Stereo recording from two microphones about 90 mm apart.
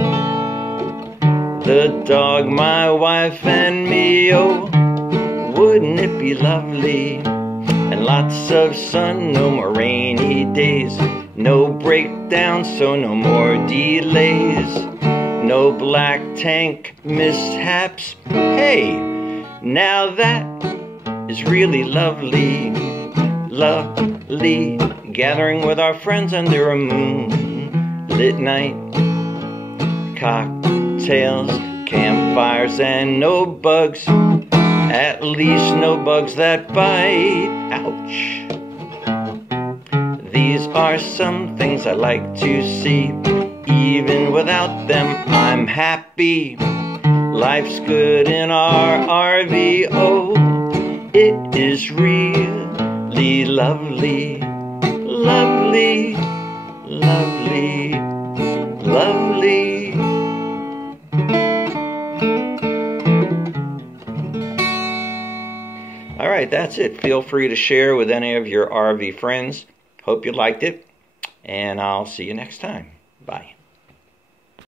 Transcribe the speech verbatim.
The dog, my wife, and me, oh, wouldn't it be lovely? And lots of sun, no more rainy days, no breakdowns, so no more delays, no black tank mishaps. Hey, now that is really lovely, lovely, gathering with our friends under a moonlit night, cocktails, campfires, and no bugs, at least no bugs that bite. Ouch. These are some things I like to see. Even without them, I'm happy. Life's good in our R V. Oh, it is really lovely, lovely, lovely, lovely. Alright, that's it. Feel free to share with any of your R V friends. Hope you liked it, and I'll see you next time. Bye.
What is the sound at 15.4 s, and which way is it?
Music, 15° left (ahead or behind).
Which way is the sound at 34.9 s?
15° left (ahead or behind).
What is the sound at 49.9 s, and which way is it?
Music, 25° right (ahead or behind).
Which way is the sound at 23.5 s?
15° left (ahead or behind).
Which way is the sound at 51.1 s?
15° left (ahead or behind).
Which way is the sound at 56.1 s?
35° right (ahead or behind).